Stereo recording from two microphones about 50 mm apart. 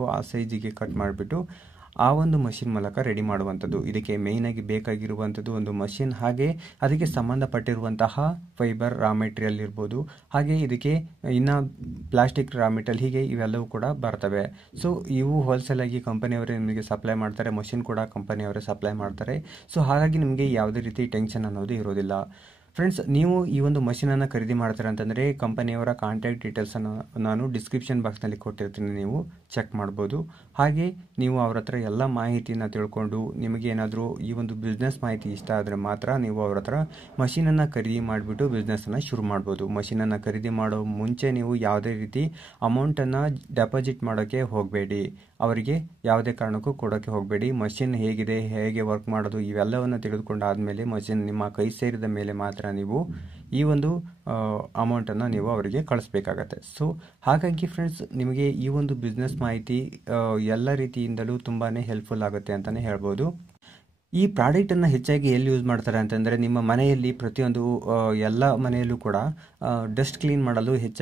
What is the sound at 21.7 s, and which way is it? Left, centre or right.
Speech, right.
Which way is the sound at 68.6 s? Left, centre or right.
Right.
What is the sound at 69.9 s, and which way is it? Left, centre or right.
Speech, right.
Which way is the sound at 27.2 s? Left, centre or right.
Right.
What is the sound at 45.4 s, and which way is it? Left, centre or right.
Speech, right.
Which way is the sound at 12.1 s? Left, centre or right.
Right.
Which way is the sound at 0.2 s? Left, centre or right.
Right.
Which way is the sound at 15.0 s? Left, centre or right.
Right.